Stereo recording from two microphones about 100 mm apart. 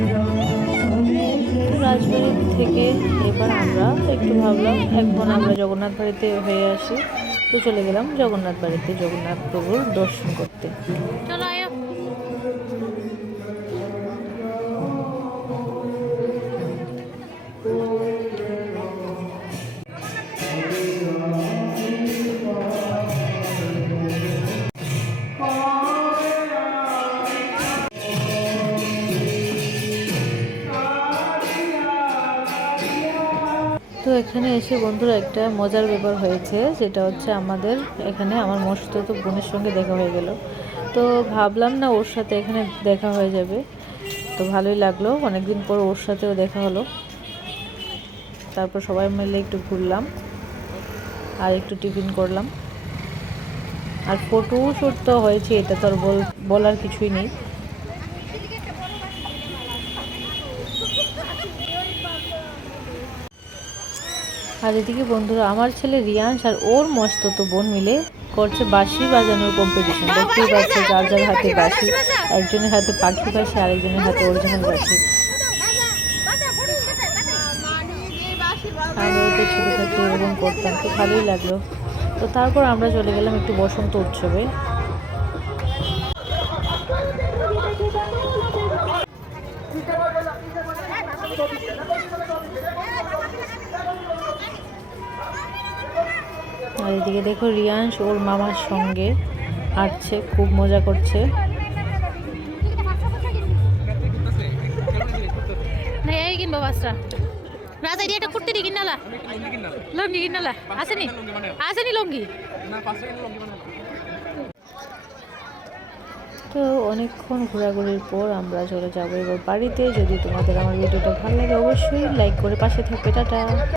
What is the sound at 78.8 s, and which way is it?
Music, 20° left (ahead or behind).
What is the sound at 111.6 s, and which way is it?
A woman's voice, centre (ahead or behind).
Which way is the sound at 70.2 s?
5° left (ahead or behind).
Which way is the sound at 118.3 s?
15° right (ahead or behind).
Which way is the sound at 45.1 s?
10° right (ahead or behind).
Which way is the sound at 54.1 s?
15° right (ahead or behind).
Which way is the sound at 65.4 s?
15° right (ahead or behind).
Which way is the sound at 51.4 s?
25° right (ahead or behind).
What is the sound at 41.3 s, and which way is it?
Speech, 15° right (ahead or behind).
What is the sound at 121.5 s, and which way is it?
Speech, 20° right (ahead or behind).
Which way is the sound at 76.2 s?
20° left (ahead or behind).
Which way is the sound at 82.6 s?
20° right (ahead or behind).